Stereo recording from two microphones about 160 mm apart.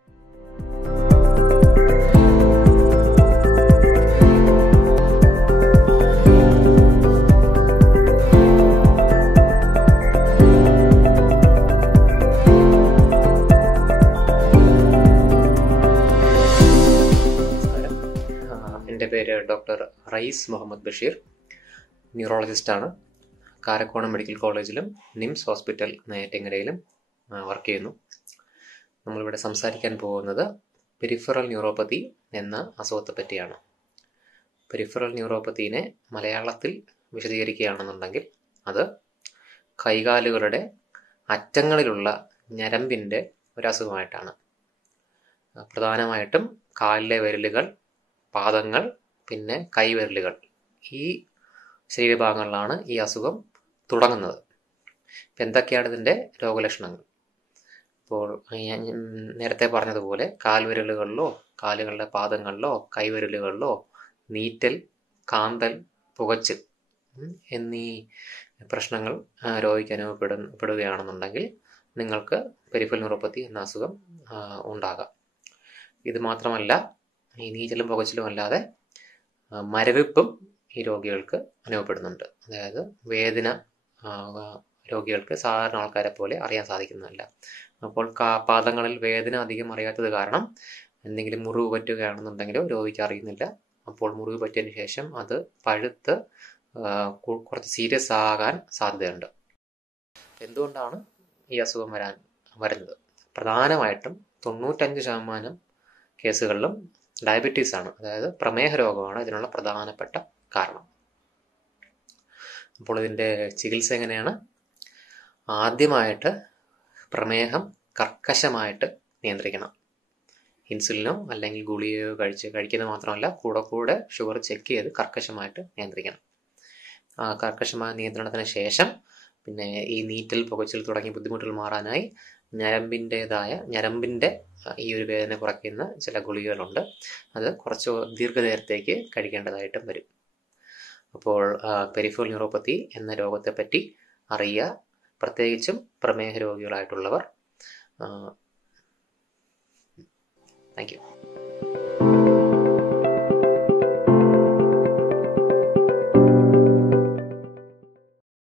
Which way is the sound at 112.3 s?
15° left (ahead or behind).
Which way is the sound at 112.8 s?
15° left (ahead or behind).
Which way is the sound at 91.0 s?
10° left (ahead or behind).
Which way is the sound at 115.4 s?
15° left (ahead or behind).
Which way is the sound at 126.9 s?
10° left (ahead or behind).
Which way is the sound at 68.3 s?
15° left (ahead or behind).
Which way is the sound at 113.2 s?
15° left (ahead or behind).